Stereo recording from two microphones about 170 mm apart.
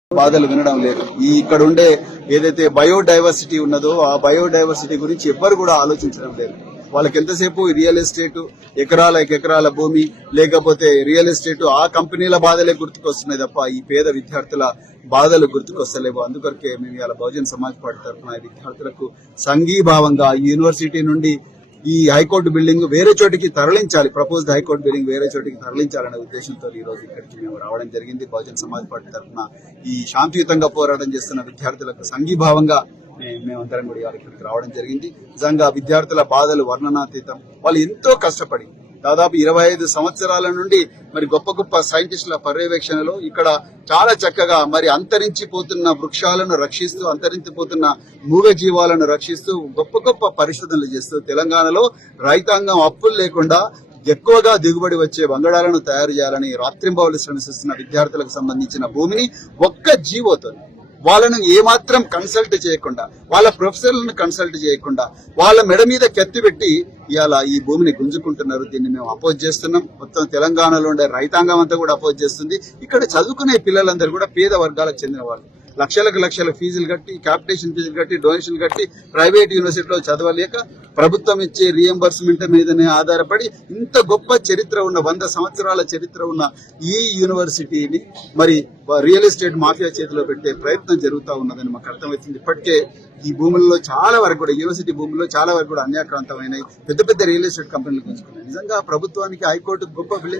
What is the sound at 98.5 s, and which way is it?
A man's voice, 10° left (ahead or behind).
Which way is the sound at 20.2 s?
Centre (ahead or behind).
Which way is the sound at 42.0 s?
35° left (ahead or behind).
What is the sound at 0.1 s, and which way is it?
A man's voice, 10° left (ahead or behind).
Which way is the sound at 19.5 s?
5° left (ahead or behind).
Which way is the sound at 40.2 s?
5° left (ahead or behind).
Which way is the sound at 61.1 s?
10° left (ahead or behind).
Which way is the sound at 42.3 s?
5° left (ahead or behind).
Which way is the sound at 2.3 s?
Centre (ahead or behind).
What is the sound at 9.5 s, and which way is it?
A man's voice, 5° left (ahead or behind).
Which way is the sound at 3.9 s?
15° left (ahead or behind).